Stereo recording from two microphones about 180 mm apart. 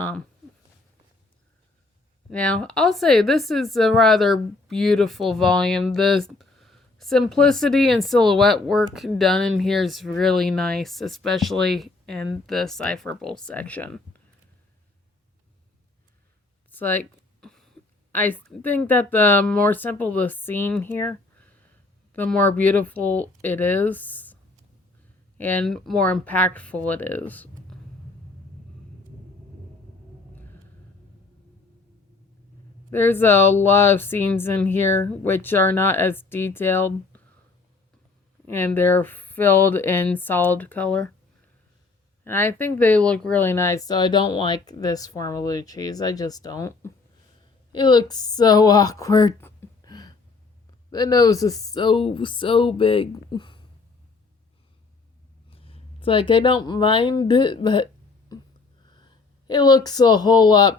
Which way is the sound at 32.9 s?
10° left (ahead or behind).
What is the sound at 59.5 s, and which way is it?
Speech, 20° left (ahead or behind).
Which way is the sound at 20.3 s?
10° left (ahead or behind).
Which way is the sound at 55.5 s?
30° left (ahead or behind).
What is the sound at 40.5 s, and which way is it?
Speech, 10° left (ahead or behind).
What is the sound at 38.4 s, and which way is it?
Speech, 10° left (ahead or behind).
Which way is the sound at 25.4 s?
10° left (ahead or behind).